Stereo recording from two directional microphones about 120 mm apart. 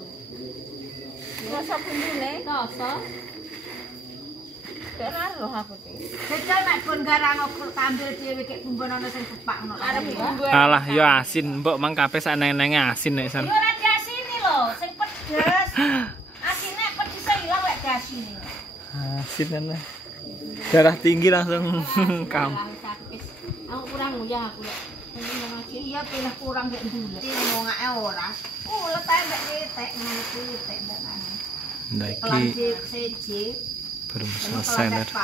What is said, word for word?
Rasa bumbune rasa. Tenan lho aku iki. Cecel nek pun garang ambil dhewe kek bumbu ana sing kepak ngono. Alah ya asin, mbok mang kabeh sak neng-nenge asin nek san. Yo ora diasini lho, sing pedes. Asine pedes ilang lek diasini. Asin ana. Darah tinggi langsung kam. Aku kurang nguyah aku lek. Iya pilih kurang lek ndulet. Ngongake ora. Ulet ae mbek titik ngono titik ndak ane. Ndak iki belum selesai.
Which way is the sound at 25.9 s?
5° left (ahead or behind).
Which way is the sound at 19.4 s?
30° left (ahead or behind).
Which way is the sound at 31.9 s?
5° right (ahead or behind).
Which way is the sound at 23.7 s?
30° left (ahead or behind).